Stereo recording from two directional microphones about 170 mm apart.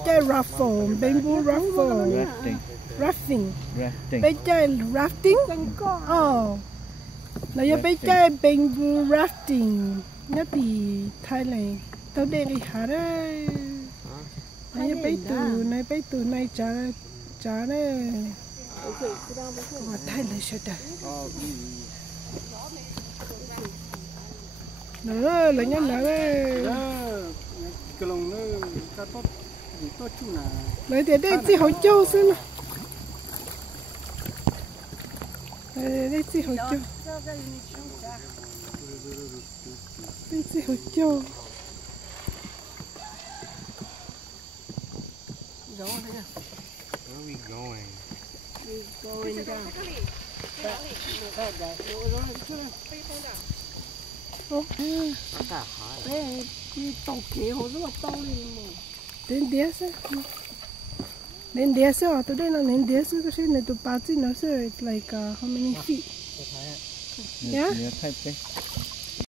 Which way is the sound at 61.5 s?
10° right (ahead or behind).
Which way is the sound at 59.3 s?
5° right (ahead or behind).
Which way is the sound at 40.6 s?
10° right (ahead or behind).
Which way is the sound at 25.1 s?
5° right (ahead or behind).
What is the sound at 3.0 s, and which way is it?
Speech, 5° right (ahead or behind).